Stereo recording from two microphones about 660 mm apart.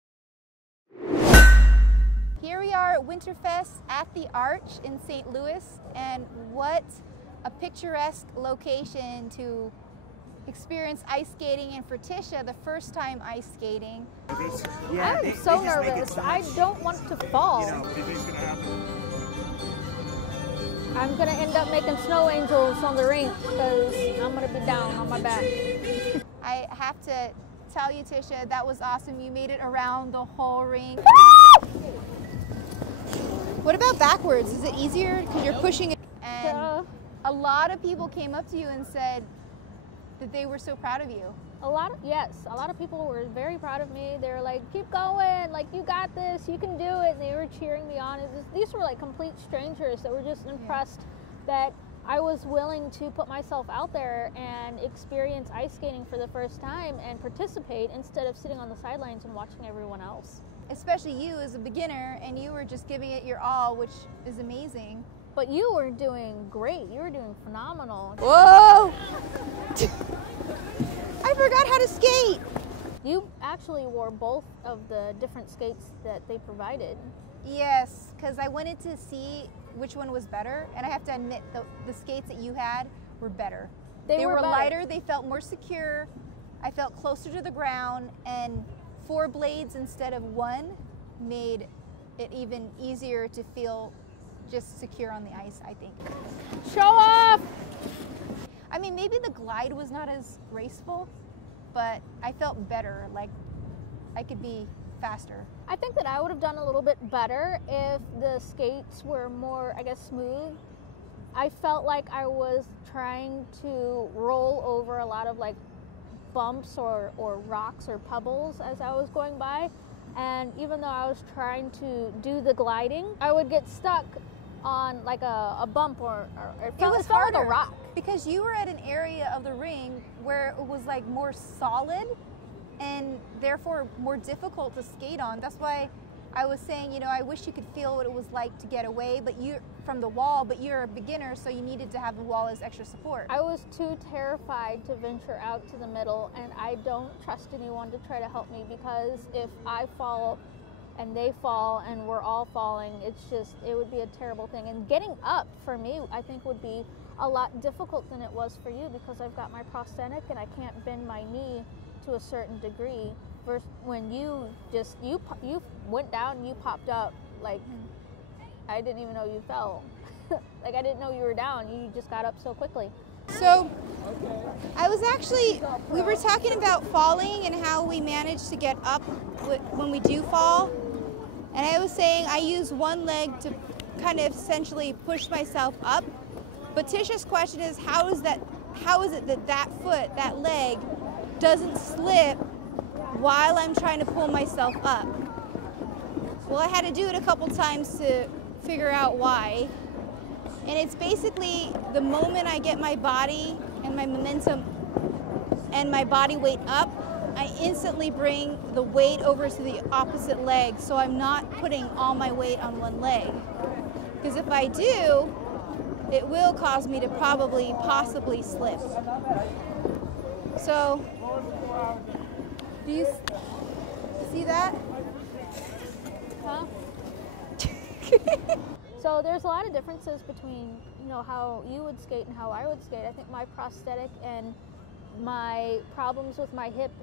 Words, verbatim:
Here we are at Winterfest at the Arch in Saint Louis, and what a picturesque location to experience ice skating, and for Tisha, the first time ice skating. Yeah, I'm they, so they nervous. I don't want to fall. You know, gonna happen. I'm going to end up making snow angels on the rink because I'm going to be down on my back. I have to tell you, Tisha, that was awesome. You made it around the whole rink. What about backwards? Is it easier because you're pushing it? And uh, a lot of people came up to you and said that they were so proud of you. A lot of, yes, a lot of people were very proud of me. They were like, keep going, like, you got this, you can do it. And they were cheering me on. It was, these were like complete strangers that were just impressed yeah. that I was willing to put myself out there and experience ice skating for the first time and participate instead of sitting on the sidelines and watching everyone else. Especially you as a beginner, and you were just giving it your all, which is amazing. But you were doing great. You were doing phenomenal. Whoa! I forgot how to skate! You actually wore both of the different skates that they provided. Yes, because I wanted to see which one was better, and I have to admit the, the skates that you had were better. They, they were, were lighter, they felt more secure, I felt closer to the ground, and four blades instead of one made it even easier to feel just secure on the ice, I think. Show off! I mean, maybe the glide was not as graceful, but I felt better, like I could be faster. I think that I would have done a little bit better if the skates were more, I guess, smooth. I felt like I was trying to roll over a lot of like bumps or, or rocks or pebbles as I was going by. And even though I was trying to do the gliding, I would get stuck on like a, a bump or, or it, felt, it was it felt harder like a rock. Because you were at an area of the ring where it was like more solid and therefore more difficult to skate on. That's why I was saying, you know, I wish you could feel what it was like to get away but you from the wall, but you're a beginner, so you needed to have the wall as extra support. I was too terrified to venture out to the middle, and I don't trust anyone to try to help me, because if I fall and they fall and we're all falling, it's just, it would be a terrible thing. And getting up for me, I think, would be a lot difficult than it was for you, because I've got my prosthetic and I can't bend my knee to a certain degree. Versus when you just, you you went down and you popped up, like, mm-hmm. I didn't even know you fell. Like, I didn't know you were down. You just got up so quickly. So, I was actually, we were talking about falling and how we manage to get up when we do fall. And I was saying I use one leg to kind of essentially push myself up. But Tisha's question is, how is that, how is it that that foot, that leg, doesn't slip while I'm trying to pull myself up? Well, I had to do it a couple times to figure out why. And it's basically the moment I get my body and my momentum and my body weight up, I instantly bring the weight over to the opposite leg, so I'm not putting all my weight on one leg. Because if I do, it will cause me to probably, possibly slip. So, do you see that? Huh? So there's a lot of differences between, you know, how you would skate and how I would skate. I think my prosthetic and my problems with my hip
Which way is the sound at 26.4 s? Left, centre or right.
Right.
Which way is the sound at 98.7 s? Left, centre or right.
Right.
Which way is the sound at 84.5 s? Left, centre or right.
Right.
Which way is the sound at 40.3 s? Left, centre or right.
Right.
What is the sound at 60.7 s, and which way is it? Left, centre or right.
A woman's voice, right.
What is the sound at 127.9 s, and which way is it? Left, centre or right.
A woman's voice, right.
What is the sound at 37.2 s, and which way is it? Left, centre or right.
A woman's voice, right.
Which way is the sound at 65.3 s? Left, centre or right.
Left.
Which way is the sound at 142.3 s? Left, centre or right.
Right.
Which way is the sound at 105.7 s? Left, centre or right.
Left.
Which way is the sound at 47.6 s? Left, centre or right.
Left.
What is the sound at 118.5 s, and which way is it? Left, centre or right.
Speech, left.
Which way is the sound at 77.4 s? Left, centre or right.
Right.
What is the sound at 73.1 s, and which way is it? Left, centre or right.
Speech, left.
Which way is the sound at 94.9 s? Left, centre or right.
Right.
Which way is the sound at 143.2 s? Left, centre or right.
Left.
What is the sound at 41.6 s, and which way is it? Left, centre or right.
Speech, left.